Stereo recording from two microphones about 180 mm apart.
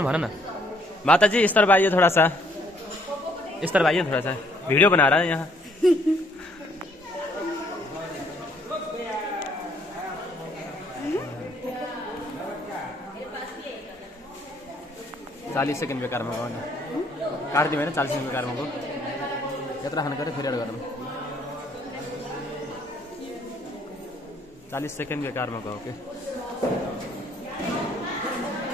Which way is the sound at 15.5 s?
15° left (ahead or behind).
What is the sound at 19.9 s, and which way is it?
A man's voice, 20° left (ahead or behind).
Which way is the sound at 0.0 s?
5° right (ahead or behind).